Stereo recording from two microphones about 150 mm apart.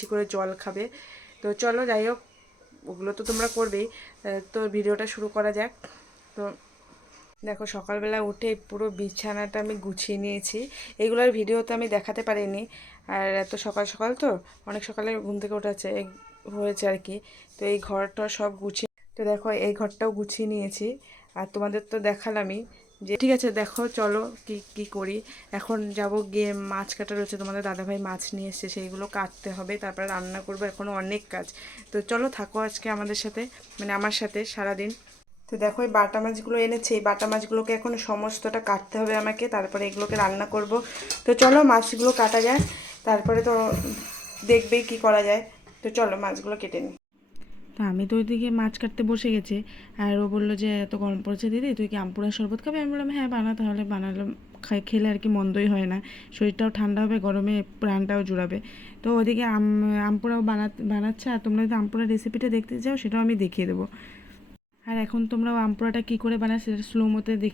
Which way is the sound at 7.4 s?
15° left (ahead or behind).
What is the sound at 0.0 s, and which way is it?
Speech, 10° right (ahead or behind).